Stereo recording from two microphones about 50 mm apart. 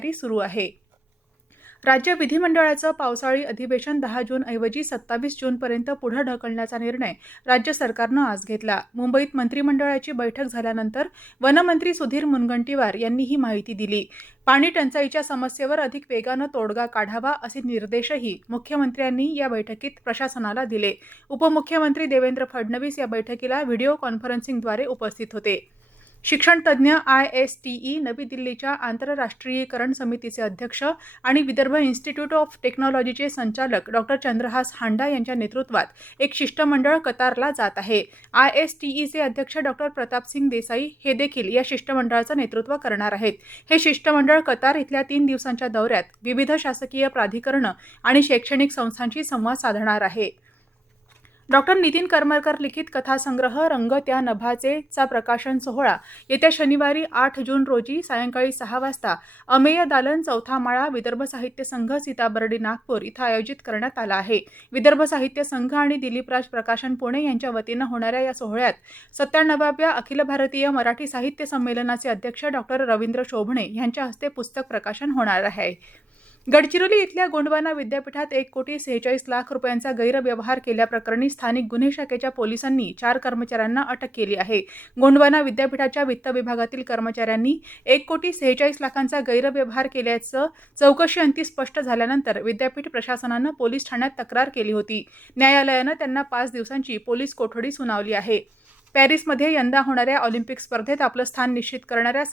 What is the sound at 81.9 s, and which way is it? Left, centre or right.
A woman's voice, left.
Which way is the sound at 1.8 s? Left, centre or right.
Left.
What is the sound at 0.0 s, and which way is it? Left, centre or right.
A woman's voice, left.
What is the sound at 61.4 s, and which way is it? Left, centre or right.
A woman's voice, left.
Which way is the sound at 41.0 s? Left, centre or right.
Left.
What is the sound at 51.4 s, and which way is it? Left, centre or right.
Speech, left.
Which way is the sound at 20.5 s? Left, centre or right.
Left.